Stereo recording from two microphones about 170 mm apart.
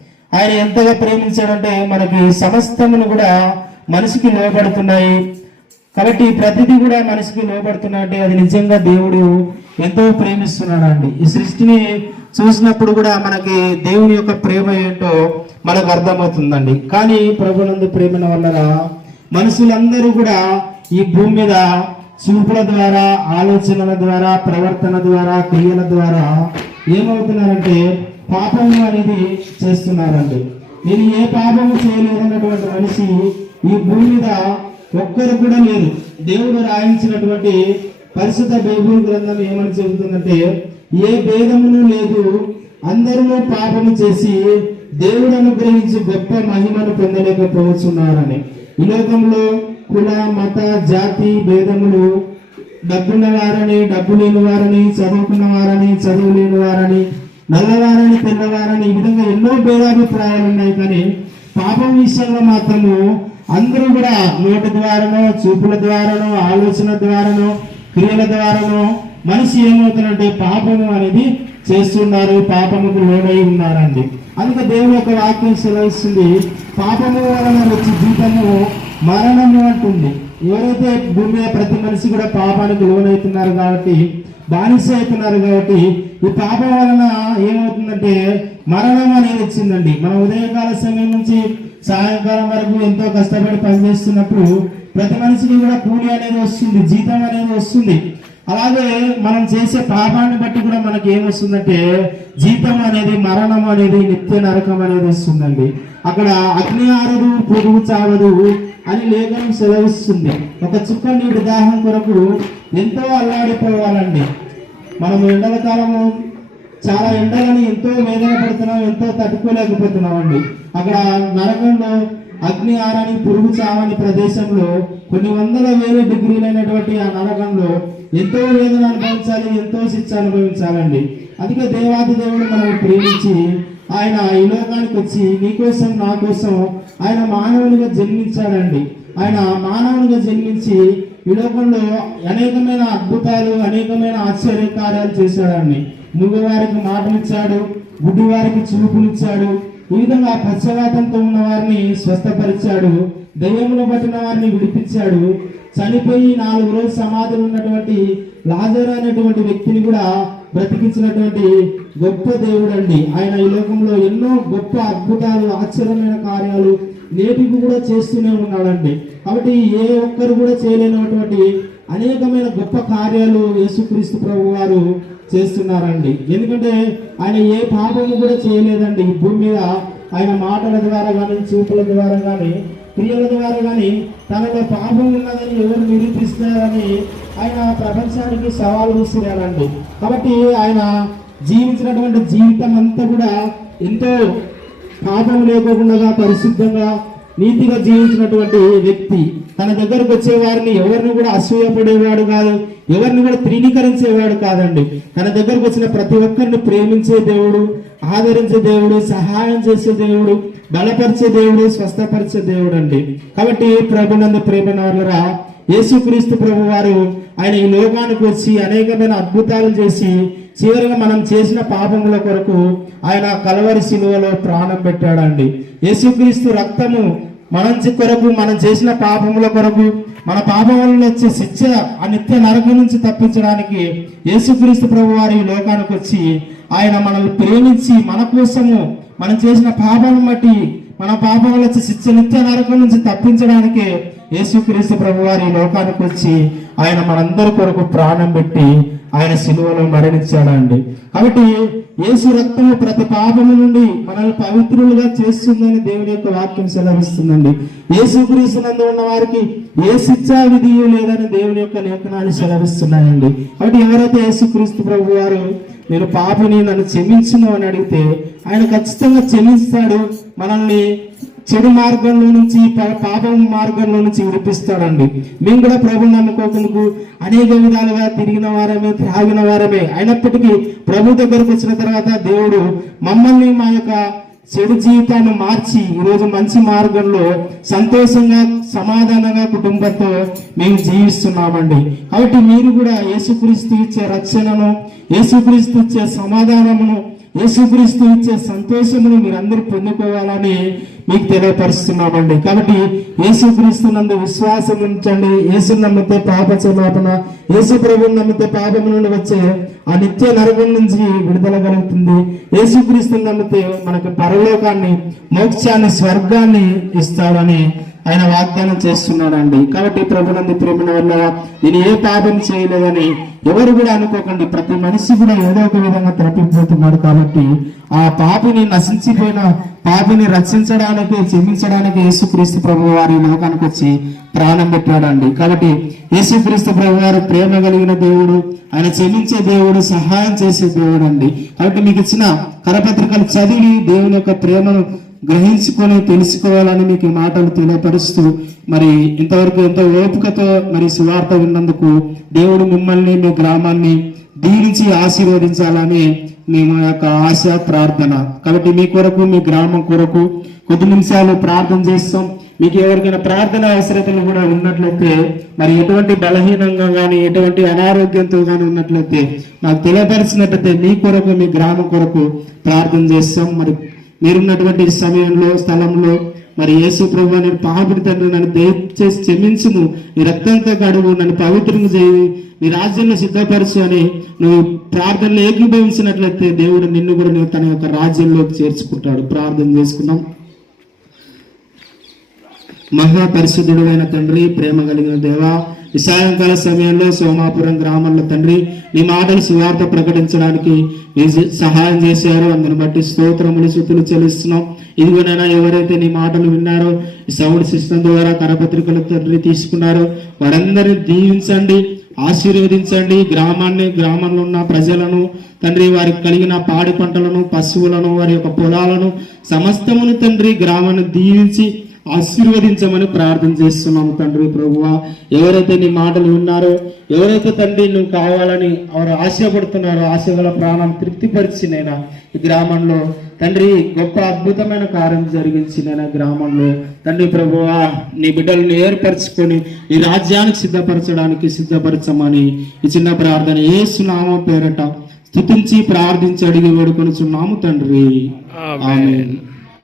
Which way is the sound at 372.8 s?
60° right (ahead or behind).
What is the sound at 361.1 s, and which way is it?
Speech, 5° left (ahead or behind).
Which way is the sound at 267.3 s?
15° right (ahead or behind).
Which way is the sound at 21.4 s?
40° right (ahead or behind).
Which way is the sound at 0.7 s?
45° left (ahead or behind).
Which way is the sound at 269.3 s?
30° right (ahead or behind).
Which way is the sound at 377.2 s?
25° right (ahead or behind).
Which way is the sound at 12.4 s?
25° right (ahead or behind).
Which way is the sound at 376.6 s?
55° right (ahead or behind).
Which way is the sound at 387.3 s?
25° right (ahead or behind).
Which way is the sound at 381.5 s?
55° right (ahead or behind).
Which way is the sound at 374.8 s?
50° right (ahead or behind).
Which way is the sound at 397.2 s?
20° right (ahead or behind).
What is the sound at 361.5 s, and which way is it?
Speech, 20° left (ahead or behind).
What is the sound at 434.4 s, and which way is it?
Speech, 30° left (ahead or behind).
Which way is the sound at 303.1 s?
20° right (ahead or behind).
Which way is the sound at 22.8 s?
55° right (ahead or behind).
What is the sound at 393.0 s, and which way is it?
A man's voice, 55° right (ahead or behind).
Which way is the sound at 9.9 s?
35° left (ahead or behind).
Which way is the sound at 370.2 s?
55° right (ahead or behind).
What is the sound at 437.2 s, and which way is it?
A man's voice, 35° right (ahead or behind).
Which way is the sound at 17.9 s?
55° right (ahead or behind).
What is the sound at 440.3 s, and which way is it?
Speech, 30° right (ahead or behind).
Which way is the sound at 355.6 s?
50° right (ahead or behind).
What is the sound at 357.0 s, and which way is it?
Speech, 55° right (ahead or behind).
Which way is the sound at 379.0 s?
55° right (ahead or behind).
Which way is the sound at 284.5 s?
30° right (ahead or behind).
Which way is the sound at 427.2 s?
40° left (ahead or behind).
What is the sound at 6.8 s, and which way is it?
Speech, 40° left (ahead or behind).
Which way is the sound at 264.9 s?
30° right (ahead or behind).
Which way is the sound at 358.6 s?
55° right (ahead or behind).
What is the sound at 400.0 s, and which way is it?
Speech, 55° right (ahead or behind).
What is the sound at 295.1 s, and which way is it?
A man's voice, 35° right (ahead or behind).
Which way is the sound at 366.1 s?
30° right (ahead or behind).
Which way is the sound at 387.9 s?
60° right (ahead or behind).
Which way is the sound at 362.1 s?
40° left (ahead or behind).